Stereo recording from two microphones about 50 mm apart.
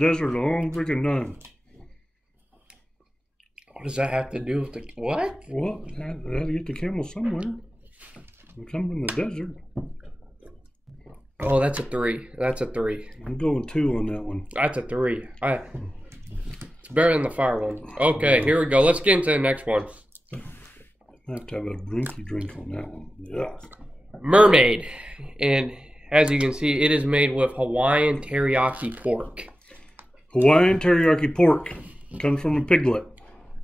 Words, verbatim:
Desert, I'm freaking none. What does that have to do with the what? Well, I had to get the camel somewhere. We come from the desert. Oh, that's a three. That's a three. I'm going two on that one. That's a three. I. It's better than the fire one. Okay, here we go. Let's get into the next one. I have to have a drinky drink on that one. Yuck. Mermaid, and as you can see, it is made with Hawaiian teriyaki pork. Hawaiian teriyaki pork comes from a piglet.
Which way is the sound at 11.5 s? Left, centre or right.
Right.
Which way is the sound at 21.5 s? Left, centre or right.
Centre.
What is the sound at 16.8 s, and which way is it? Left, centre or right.
Speech, right.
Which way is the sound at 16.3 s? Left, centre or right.
Right.